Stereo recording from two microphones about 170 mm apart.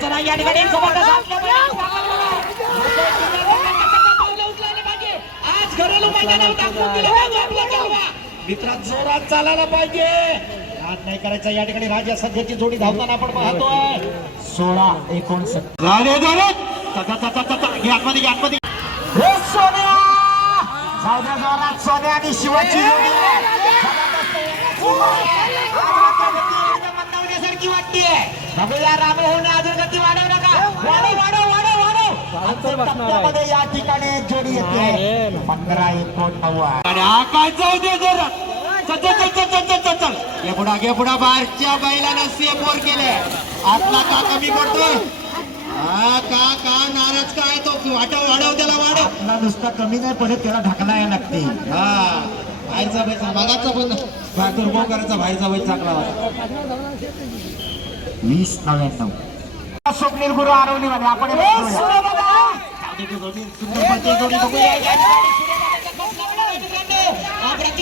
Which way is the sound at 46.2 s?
55° right (ahead or behind).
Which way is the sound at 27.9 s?
55° right (ahead or behind).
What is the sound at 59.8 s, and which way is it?
Speech, 5° left (ahead or behind).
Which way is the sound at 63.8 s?
25° left (ahead or behind).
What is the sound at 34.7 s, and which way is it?
Speech, 35° left (ahead or behind).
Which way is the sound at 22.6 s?
45° left (ahead or behind).